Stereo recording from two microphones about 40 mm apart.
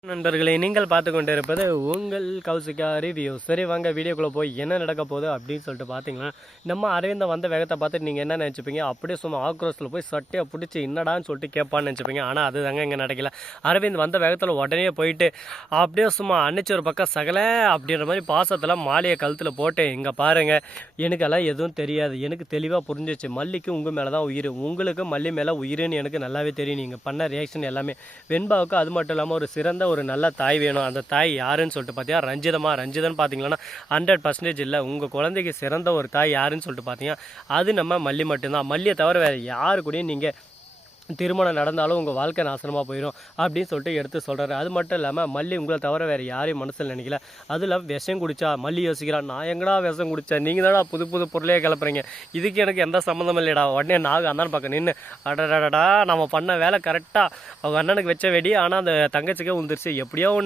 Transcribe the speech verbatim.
நண்பர்களே, நீங்கள் பார்த்து கொண்டு இருப்பது உங்கள் கௌசிகா ரிவ்யூ. சரி வாங்க வீடியோக்குள்ளே போய் என்ன நடக்க போகுது அப்படின்னு சொல்லிட்டு பார்த்தீங்கன்னா, நம்ம அரவிந்தை வந்த வேகத்தை பார்த்துட்டு நீங்கள் என்ன நினச்சிப்பீங்க, அப்படியே சும்மா ஆக்ரோஸில் போய் சட்டையை பிடிச்சி என்னடான்னு சொல்லிட்டு கேட்பான்னு நினச்சிப்பீங்க. ஆனால் அது தாங்க இங்கே நடக்கல. அரவிந்த் வந்த வேகத்தில் உடனே போயிட்டு அப்படியே சும்மா அன்னிச்சு ஒரு பக்கம் சகல அப்படின்ற மாதிரி பாசத்தில் மாலையை கழுத்தில் போட்டு, இங்கே பாருங்கள் எனக்கெல்லாம் எதுவும் தெரியாது, எனக்கு தெளிவாக புரிஞ்சிச்சு, மல்லிக்கு உங்கள் மேலே தான் உயிர், உங்களுக்கு மல்லி மேலே உயிர்னு எனக்கு நல்லாவே தெரியும். நீங்கள் பண்ண ரியாக்ஷன் எல்லாமே வெண்பாவுக்கு அது மட்டும் இல்லாமல் ஒரு சிறந்த ஒரு நல்ல தாய் வேணும். அந்த தாய் யாருன்னு சொல்லிட்டு பார்த்தீங்கன்னா ரஞ்சிதமா. ரஞ்சிதன் பார்த்தீங்கன்னா ஹண்ட்ரட் பர்சன்டேஜ் இல்லை, உங்கள் குழந்தைக்கு சிறந்த ஒரு தாய் யாருன்னு சொல்லிட்டு பார்த்தீங்கன்னா அது நம்ம மல்லி மட்டும்தான். மல்லியை தவிர வேறு யாரு கூடயும் நீங்கள் திருமணம் நடந்தாலும் உங்கள் வாழ்க்கை நாசனமாக போயிடும் அப்படின்னு சொல்லிட்டு எடுத்து சொல்கிறாரு. அது மட்டும் இல்லாமல் மல்லி உங்களை தவிர வேறு யாரையும் மனசில் நினைக்கல. அதில் விஷம் குடிச்சா மல்லி யோசிக்கிறான், நான் எங்கடா விஷம் குடித்தேன், நீங்கள் தானா புது புது பொருளையே கிளப்புறீங்க, இதுக்கு எனக்கு எந்த சம்மந்தம் இல்லைடா. உடனே நாங்கள் அண்ணன் பார்க்க நின்று அடடடா நம்ம பண்ண வேலை கரெக்டாக அவங்க அண்ணனுக்கு வச்ச வெடி, ஆனால் அந்த தங்கச்சிக்கே உந்துருச்சு, எப்படியோ ஒன்று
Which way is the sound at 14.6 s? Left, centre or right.
Centre.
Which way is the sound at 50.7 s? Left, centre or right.
Left.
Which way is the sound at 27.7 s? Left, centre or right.
Left.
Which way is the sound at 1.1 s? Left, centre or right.
Left.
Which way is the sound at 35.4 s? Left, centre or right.
Left.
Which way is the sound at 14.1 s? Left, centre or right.
Left.